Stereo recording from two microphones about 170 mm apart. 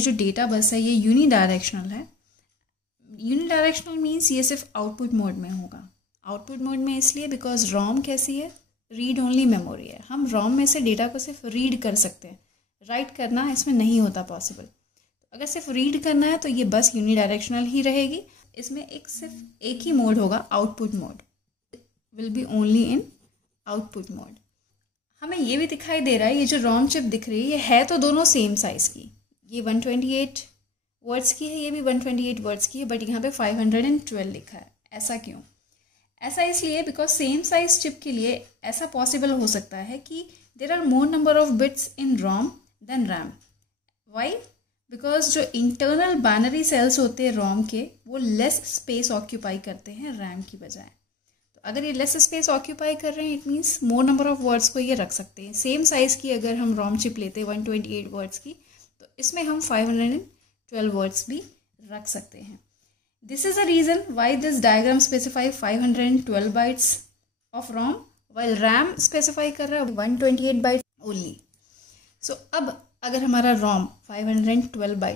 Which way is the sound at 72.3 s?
50° left (ahead or behind).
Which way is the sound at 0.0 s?
55° left (ahead or behind).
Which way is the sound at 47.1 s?
70° left (ahead or behind).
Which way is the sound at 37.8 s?
60° left (ahead or behind).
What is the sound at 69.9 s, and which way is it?
A woman's voice, 20° left (ahead or behind).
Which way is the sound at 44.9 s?
60° left (ahead or behind).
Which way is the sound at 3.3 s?
65° left (ahead or behind).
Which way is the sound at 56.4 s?
45° left (ahead or behind).